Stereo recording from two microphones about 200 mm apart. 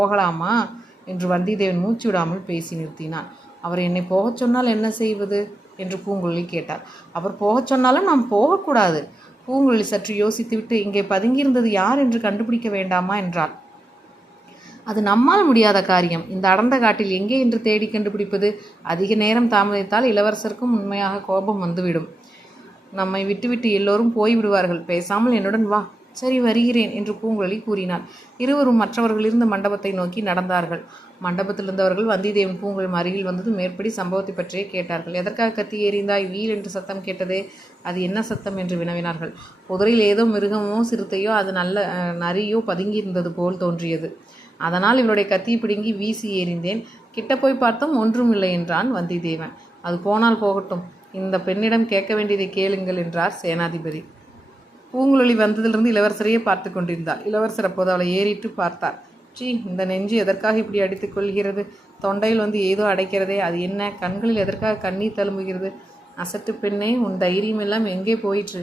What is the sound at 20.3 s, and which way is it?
Speech, 20° left (ahead or behind).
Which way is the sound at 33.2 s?
Centre (ahead or behind).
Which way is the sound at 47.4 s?
5° left (ahead or behind).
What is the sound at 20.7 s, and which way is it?
Speech, 5° left (ahead or behind).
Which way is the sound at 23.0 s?
5° left (ahead or behind).